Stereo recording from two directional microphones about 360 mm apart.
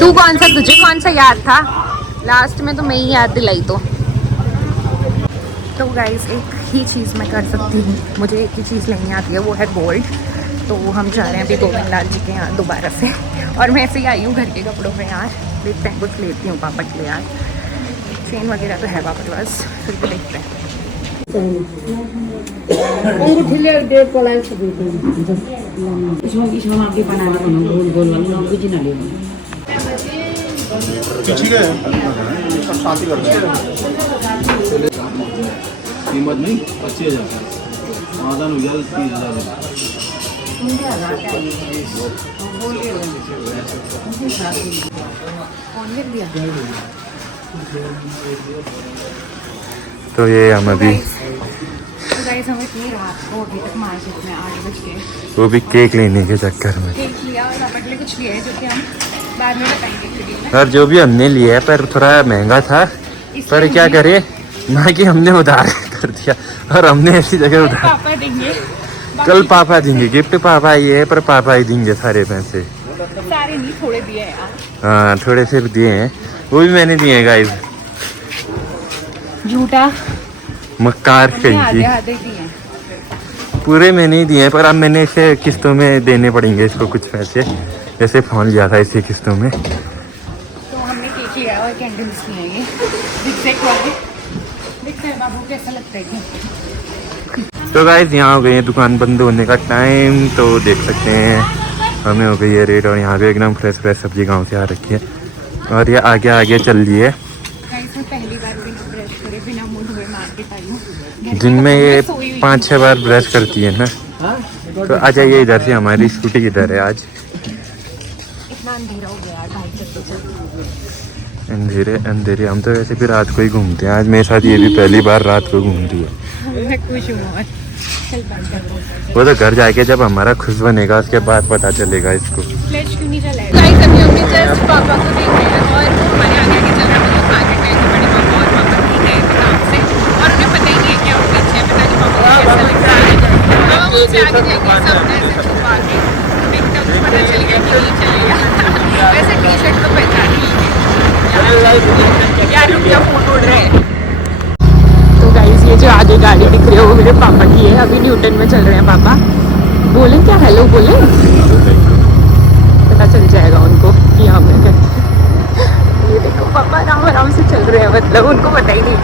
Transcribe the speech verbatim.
तू कौन सा, तुझे कौन सा याद था? लास्ट में तो मैं ही याद दिलाई। तो तो गाइस एक ही चीज़ मैं कर सकती हूँ, मुझे एक ही चीज़ लेनी आती है, वो है गोल्ड। तो हम जा रहे हैं अभी गोविंद लाल जी के यहाँ दोबारा से। और मैं ऐसे ही आई हूँ घर के कपड़ों में यार, देखते हैं कुछ लेती हूँ पापा के लिए यार। चेन वगैरह तो है पापा के पास, फिर भी देखते हैं। कीमत नहीं पच्चीस हजार आदान हो गया तीस हजार तो ये हम अभी हम इतनी रात को अभी तक मार्केट में आठ बज के, वो भी केक लेने के चक्कर में केक लिया और पापा के लिए कुछ लिया है जो कि हम बाद में बताएंगे। और जो भी हमने लिया है पर थोड़ा महंगा था, पर क्या करे ना कि हमने उधार कर दिया और हमने ऐसी जगह उधार। पापा देंगे कल, पापा देंगे गिफ्ट, पापा ये है पर पापा ही देंगे सारे पैसे। सारे नहीं, थोड़े दिए हैं यार। हाँ थोड़े से दिए हैं, वो भी मैंने दिए हैं गाइस। झूठा मक्कार आधे आधे दिए, पूरे मैंने ही दिए हैं, पर अब मैंने इसे किस्तों में देने पड़ेंगे इसको कुछ पैसे। जैसे फोन लिया था इसे किस्तों में। तो हमने केक लिया और कैंडल्स लिए हैं, ये देखते हैं बाबू कैसा लगता है। तो गाइस यहाँ हो गई है दुकान बंद होने का टाइम, तो देख सकते हैं हमें हो गई है रेट। और यहाँ पे एकदम फ्रेश फ्रेश सब्जी गांव से आ रखी है और ये आगे आगे चल रही है। पहली बार बिना ब्रश करे बिना मुंह धोए मार्केट आई हूँ। दिन में ये पाँच छः बार ब्रश करती है ना। तो आ जाइए इधर से, हमारी स्कूटी किधर है आज? इतना अंधेरा हो गया अंधेरे अंधेरे। हम तो वैसे भी रात को ही घूमते हैं, आज मेरे साथ ये भी पहली बार रात को घूमती है। मैं खुश हूँ। वो तो घर जाके जब हमारा खुश बनेगा उसके बाद पता चलेगा इसको। फ्लैश क्यों नहीं चला है? जस्ट पापा को देख रहे हैं और हमारे आगे आगे चल रहा है मार्केट में। बड़े पापा और पापा ठीक है काम से, और उन्हें पता ही नहीं है क्या हो पीछे है, पता नहीं पापा को कैसा लग रहा है। पापा मुझसे आगे जाके सब ऐसे छुपा के एकदम पता चल गया कि नहीं चलेगा। वैसे टी शर्ट तो पहचान ही है यार, रुपया फोटो उड़ रहे हैं। तो गाइस ये जो आगे गाड़ी दिख रही है वो मेरे पापा की है। अभी न्यूटन में चल रहे हैं पापा। बोले क्या हेलो बोले, पता चल जाएगा उनको कि यहाँ पे। ये देखो पापा आराम आराम से चल रहे हैं, मतलब उनको पता ही नहीं।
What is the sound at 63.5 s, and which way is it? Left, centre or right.
Speech, centre.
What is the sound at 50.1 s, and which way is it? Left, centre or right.
Speech, centre.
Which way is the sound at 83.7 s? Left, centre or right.
Centre.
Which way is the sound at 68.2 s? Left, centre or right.
Left.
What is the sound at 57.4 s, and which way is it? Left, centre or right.
Speech, left.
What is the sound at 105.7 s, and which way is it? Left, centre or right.
Speech, centre.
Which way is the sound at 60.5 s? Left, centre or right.
Centre.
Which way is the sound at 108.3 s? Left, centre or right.
Centre.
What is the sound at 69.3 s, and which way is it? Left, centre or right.
Speech, centre.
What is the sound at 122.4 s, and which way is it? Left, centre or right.
Speech, centre.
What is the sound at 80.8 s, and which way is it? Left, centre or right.
Speech, centre.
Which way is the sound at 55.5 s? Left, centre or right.
Centre.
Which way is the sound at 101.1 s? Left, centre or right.
Centre.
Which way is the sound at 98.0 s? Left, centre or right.
Centre.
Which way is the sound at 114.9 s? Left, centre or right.
Centre.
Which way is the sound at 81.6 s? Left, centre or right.
Left.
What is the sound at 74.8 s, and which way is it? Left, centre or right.
Speech, centre.